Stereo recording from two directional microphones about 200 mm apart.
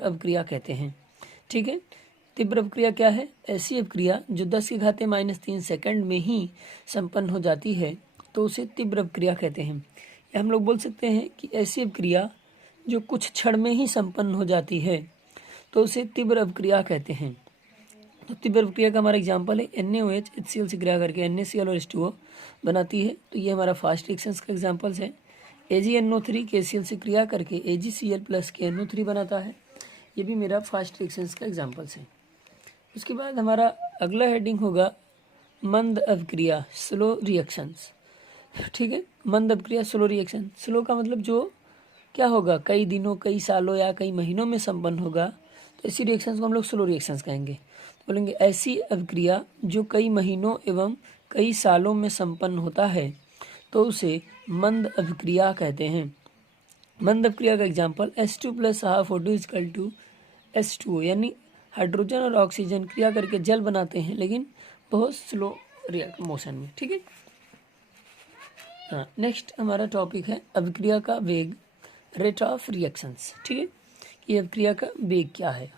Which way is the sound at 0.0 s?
25° right (ahead or behind).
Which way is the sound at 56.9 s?
35° right (ahead or behind).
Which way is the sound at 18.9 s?
35° right (ahead or behind).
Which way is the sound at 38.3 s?
25° right (ahead or behind).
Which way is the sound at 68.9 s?
30° right (ahead or behind).